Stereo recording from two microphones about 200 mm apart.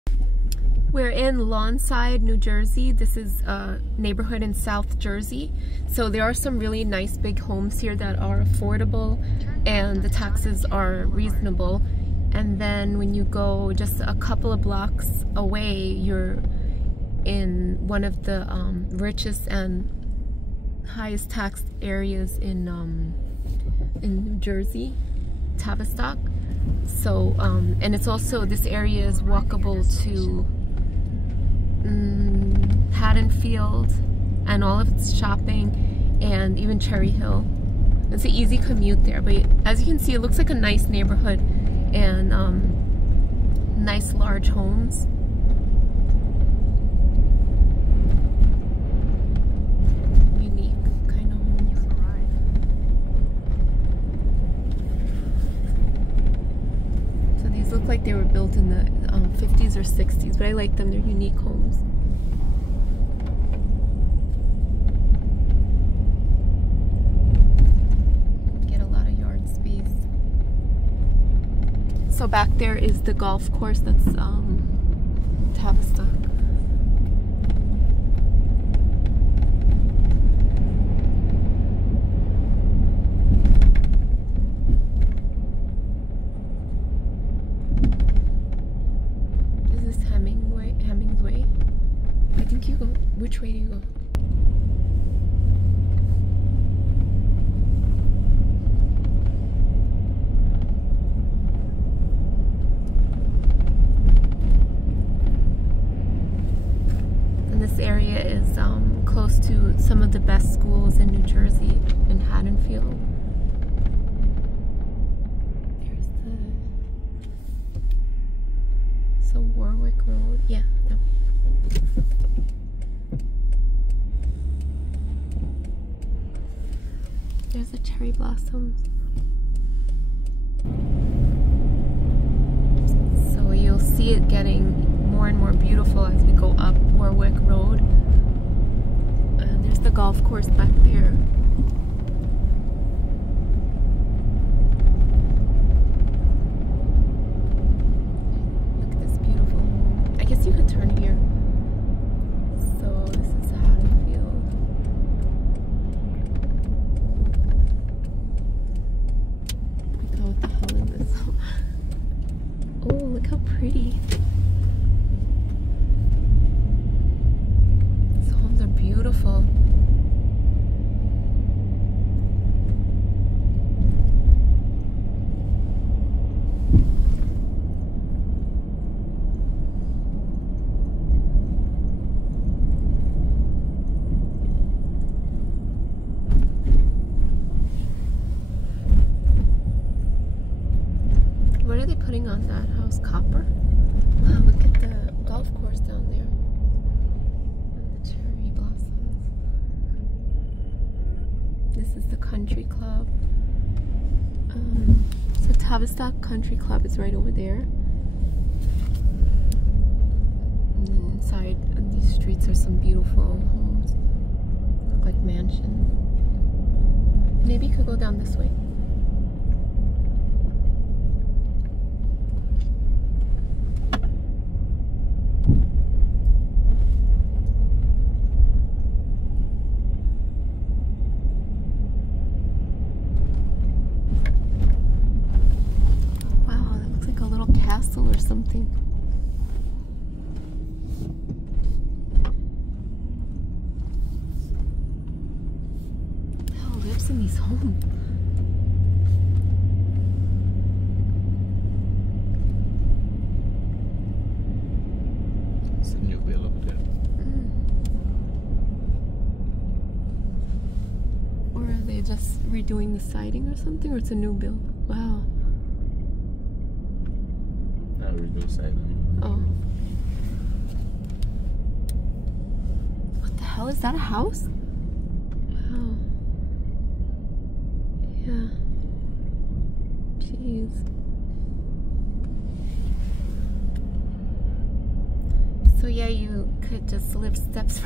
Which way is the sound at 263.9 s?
10° right (ahead or behind).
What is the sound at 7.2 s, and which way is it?
A woman's voice, 15° right (ahead or behind).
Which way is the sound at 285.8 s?
5° right (ahead or behind).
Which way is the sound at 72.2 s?
Centre (ahead or behind).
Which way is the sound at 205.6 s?
10° left (ahead or behind).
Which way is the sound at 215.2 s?
5° right (ahead or behind).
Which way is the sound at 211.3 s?
10° right (ahead or behind).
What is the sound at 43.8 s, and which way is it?
A woman's voice, 5° right (ahead or behind).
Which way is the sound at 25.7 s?
5° right (ahead or behind).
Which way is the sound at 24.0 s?
10° left (ahead or behind).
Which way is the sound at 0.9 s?
10° right (ahead or behind).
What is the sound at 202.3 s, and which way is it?
A woman's voice, 10° right (ahead or behind).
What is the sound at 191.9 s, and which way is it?
A woman's voice, 15° right (ahead or behind).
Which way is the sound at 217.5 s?
10° right (ahead or behind).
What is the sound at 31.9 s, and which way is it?
A woman's voice, 10° right (ahead or behind).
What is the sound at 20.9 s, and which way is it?
Speech, 5° left (ahead or behind).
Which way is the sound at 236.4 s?
15° left (ahead or behind).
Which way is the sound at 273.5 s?
15° right (ahead or behind).